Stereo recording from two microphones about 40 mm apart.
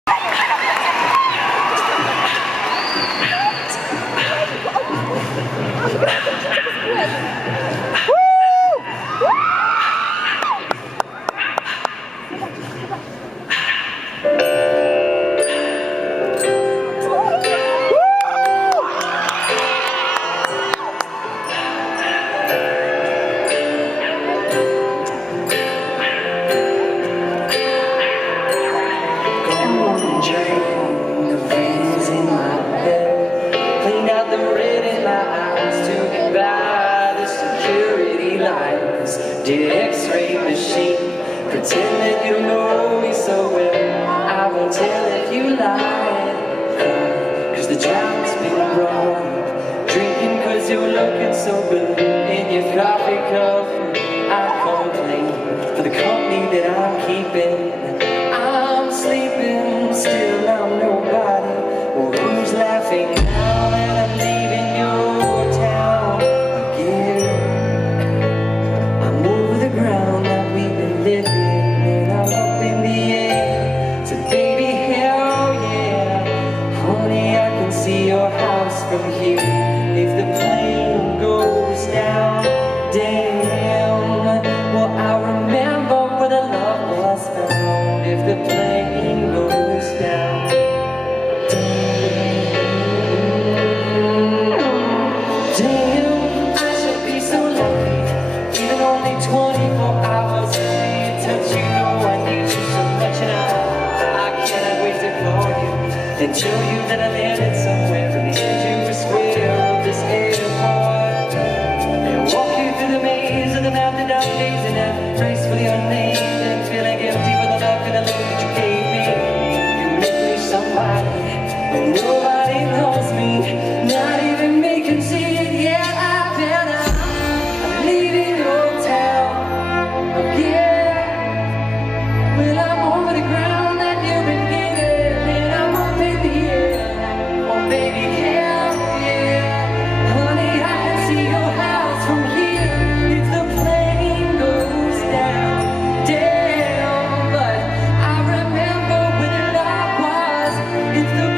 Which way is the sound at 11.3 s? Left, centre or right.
Centre.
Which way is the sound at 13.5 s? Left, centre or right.
Centre.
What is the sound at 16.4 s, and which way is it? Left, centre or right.
Music, left.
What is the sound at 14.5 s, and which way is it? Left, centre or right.
Music, centre.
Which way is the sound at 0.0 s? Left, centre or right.
Centre.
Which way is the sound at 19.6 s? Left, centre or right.
Left.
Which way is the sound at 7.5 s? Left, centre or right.
Centre.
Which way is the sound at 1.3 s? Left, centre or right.
Centre.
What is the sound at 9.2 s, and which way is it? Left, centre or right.
Crowd, centre.